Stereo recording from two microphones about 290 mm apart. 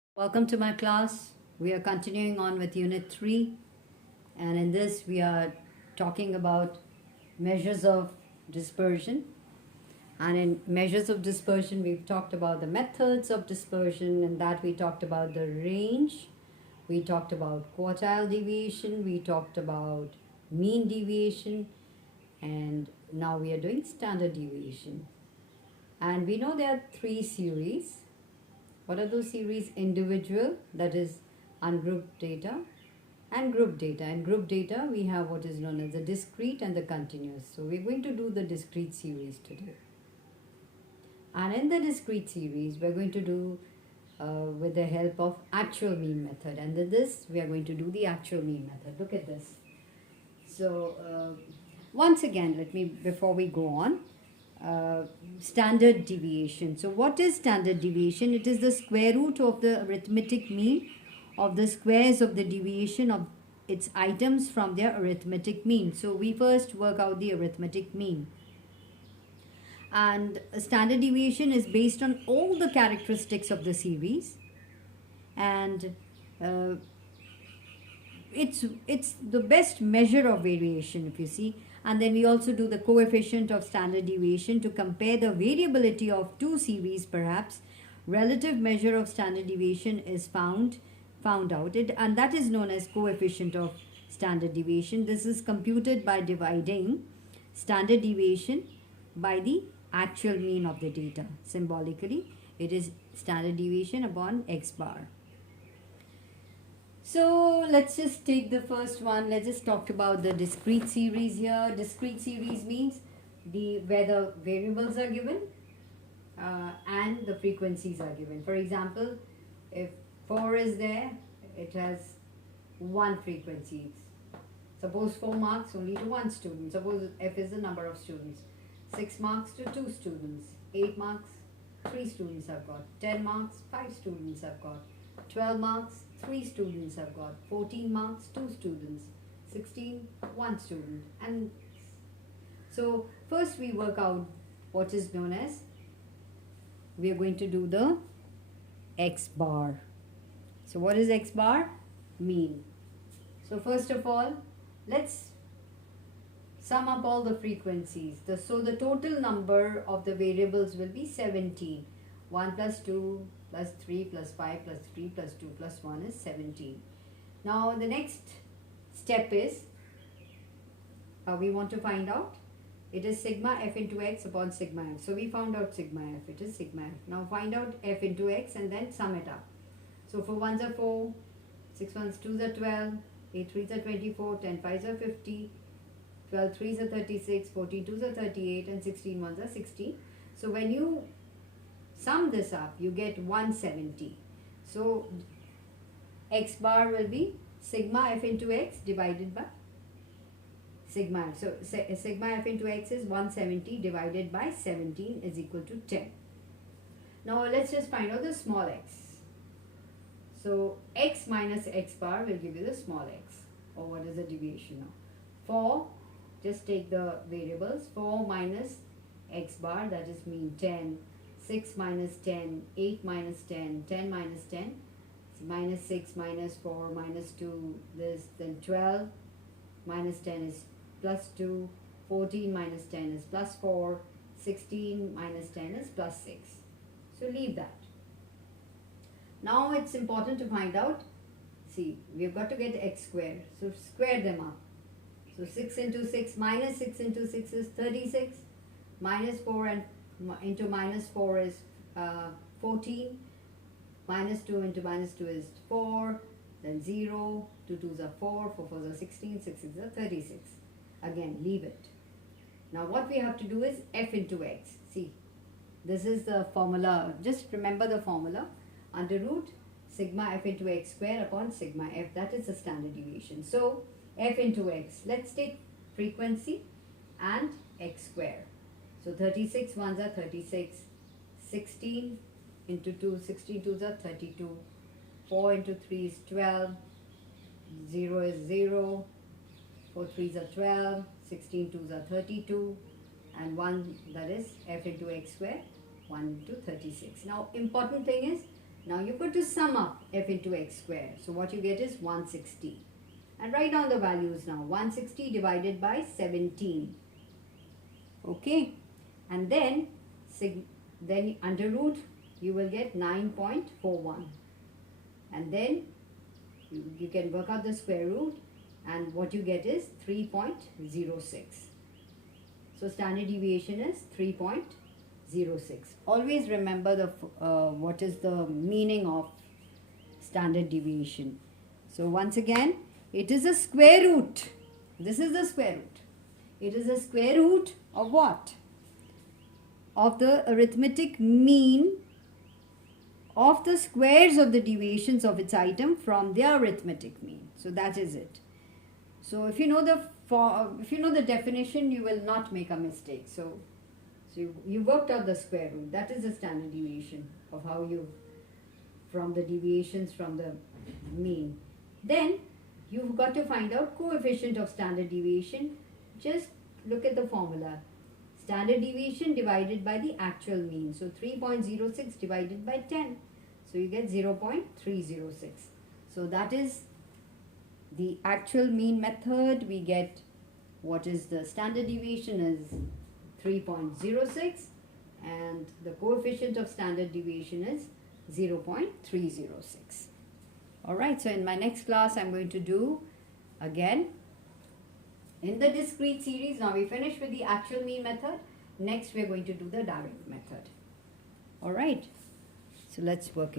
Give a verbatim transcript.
Welcome to my class. We are continuing on with Unit three, and in this we are talking about measures of dispersion. And in measures of dispersion, we've talked about the methods of dispersion, and that we talked about the range, we talked about quartile deviation, we talked about mean deviation, and now we are doing standard deviation. And we know there are three series. What are those series? Individual, that is ungrouped data, and group data. In group data, we have what is known as the discrete and the continuous. So we're going to do the discrete series today. And in the discrete series, we're going to do uh, with the help of actual mean method. And in this, we are going to do the actual mean method. Look at this. So uh, once again, let me, before we go on, Uh, standard deviation. So what is standard deviation? It is the square root of the arithmetic mean of the squares of the deviation of its items from their arithmetic mean. So we first work out the arithmetic mean. And standard deviation is based on all the characteristics of the series, and uh, it's it's the best measure of variation, if you see. And then we also do the coefficient of standard deviation to compare the variability of two series. Perhaps relative measure of standard deviation is found found out, it, and that is known as coefficient of standard deviation. This is computed by dividing standard deviation by the actual mean of the data. Symbolically, it is standard deviation upon x bar. So let's just take the first one. Let's just talk about the discrete series here. Discrete series means the where the variables are given uh, and the frequencies are given. For example, if four is there, it has one frequency. Suppose four marks only to one student. Suppose F is the number of students. Six marks to two students. Eight marks, three students have got. Ten marks, five students have got. twelve marks, three students have got. fourteen marks, two students. sixteen, one student. And so first we work out what is known as, we are going to do the x bar. So what is x bar? Mean. So first of all, let's sum up all the frequencies. The, so the total number of the variables will be seventeen. one plus two plus three plus five plus three plus two plus one is seventeen. Now the next step is, uh, we want to find out, it is sigma f into x upon sigma f. So we found out sigma f, it is sigma f. Now find out f into x and then sum it up. So four ones are four, six ones twos are twelve, eight threes are twenty-four, ten fives are fifty, twelve threes are thirty-six, fourteen twos are thirty-eight, and sixteen ones are sixty. So when you sum this up, you get one hundred seventy. So x bar will be sigma f into x divided by sigma f. So sigma f into x is one hundred seventy divided by seventeen is equal to ten. Now let's just find out the small x. So x minus x bar will give you the small x. Or what is the deviation now? four, just take the variables. four minus x bar, that is mean ten, six minus ten, eight minus ten, ten minus ten, minus six, minus four, minus two, this, then twelve, minus ten is plus two, fourteen minus ten is plus four, sixteen minus ten is plus six. So leave that. Now it's important to find out, see, we've got to get x squared, so square them up. So six into six minus six into six is thirty-six, minus four and into minus four is uh, fourteen, minus two into minus two is four, then zero, two twos are four, four fours are sixteen, six sixes are thirty-six. Again, leave it. Now what we have to do is f into x. See, this is the formula. Just remember the formula. Under root sigma f into x square upon sigma f. That is the standard deviation. So f into x. Let's take frequency and x square. So thirty-six ones are thirty-six. sixteen into two, sixteen twos are thirty-two. four into three is twelve. zero is zero. four threes are twelve. sixteen twos are thirty-two. And one, that is f into x square, one into thirty-six. Now important thing is, now you've got to sum up f into x square. So what you get is one hundred sixty. And write down the values now. one hundred sixty divided by seventeen. Okay. And then, sig then under root, you will get nine point four one. And then you, you can work out the square root. And what you get is three point zero six. So standard deviation is three point zero six. Always remember the uh, what is the meaning of standard deviation. So once again, it is a square root. This is the square root. It is a square root of what? Of the arithmetic mean of the squares of the deviations of its item from their arithmetic mean. So that is it. So if you know the for if you know the definition, you will not make a mistake. So So you, you worked out the square root. That is the standard deviation of how you, from the deviations from the mean. Then you've got to find out coefficient of standard deviation. Just look at the formula. Standard deviation divided by the actual mean. So three point zero six divided by ten. So you get zero point three zero six. So that is the actual mean method. We get what is the standard deviation is three point zero six and the coefficient of standard deviation is zero point three zero six. Alright, so in my next class I'm going to do again in the discrete series. Now we finished with the actual mean method. Next we are going to do the direct method. Alright, so let's work it.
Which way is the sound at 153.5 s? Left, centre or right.
Right.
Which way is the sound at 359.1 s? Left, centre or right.
Right.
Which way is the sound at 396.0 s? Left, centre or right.
Right.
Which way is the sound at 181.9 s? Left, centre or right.
Right.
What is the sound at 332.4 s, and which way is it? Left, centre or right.
A woman's voice, centre.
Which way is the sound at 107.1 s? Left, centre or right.
Right.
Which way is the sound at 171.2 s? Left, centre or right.
Right.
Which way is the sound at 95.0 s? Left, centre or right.
Right.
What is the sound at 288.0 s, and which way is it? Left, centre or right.
Speech, right.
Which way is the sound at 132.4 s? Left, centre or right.
Right.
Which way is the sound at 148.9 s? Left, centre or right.
Right.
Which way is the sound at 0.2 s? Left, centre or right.
Right.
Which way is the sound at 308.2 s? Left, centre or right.
Right.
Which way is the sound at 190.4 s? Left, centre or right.
Right.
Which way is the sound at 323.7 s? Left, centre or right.
Right.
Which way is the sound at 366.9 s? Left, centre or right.
Right.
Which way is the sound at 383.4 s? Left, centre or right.
Right.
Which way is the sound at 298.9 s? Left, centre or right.
Right.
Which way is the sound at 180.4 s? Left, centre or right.
Right.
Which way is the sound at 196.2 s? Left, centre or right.
Right.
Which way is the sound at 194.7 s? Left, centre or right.
Right.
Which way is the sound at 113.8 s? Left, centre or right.
Right.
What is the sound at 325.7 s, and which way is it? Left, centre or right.
Speech, right.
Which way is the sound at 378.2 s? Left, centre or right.
Right.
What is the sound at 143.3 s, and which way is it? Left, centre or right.
Speech, right.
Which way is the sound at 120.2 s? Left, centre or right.
Right.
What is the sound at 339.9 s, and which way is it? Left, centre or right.
A woman's voice, right.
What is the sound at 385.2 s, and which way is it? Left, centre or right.
Speech, right.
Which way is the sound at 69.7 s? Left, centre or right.
Right.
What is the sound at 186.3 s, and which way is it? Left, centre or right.
A woman's voice, right.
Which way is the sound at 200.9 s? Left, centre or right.
Right.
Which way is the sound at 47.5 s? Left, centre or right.
Right.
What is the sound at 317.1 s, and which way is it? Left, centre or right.
Speech, right.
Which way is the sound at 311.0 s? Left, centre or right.
Right.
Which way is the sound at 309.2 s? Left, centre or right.
Right.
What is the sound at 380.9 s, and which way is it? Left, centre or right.
Speech, right.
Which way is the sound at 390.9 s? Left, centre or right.
Right.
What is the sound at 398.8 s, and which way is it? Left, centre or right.
Speech, right.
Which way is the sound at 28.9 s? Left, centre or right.
Centre.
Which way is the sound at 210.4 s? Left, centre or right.
Right.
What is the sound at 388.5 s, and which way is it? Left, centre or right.
Speech, right.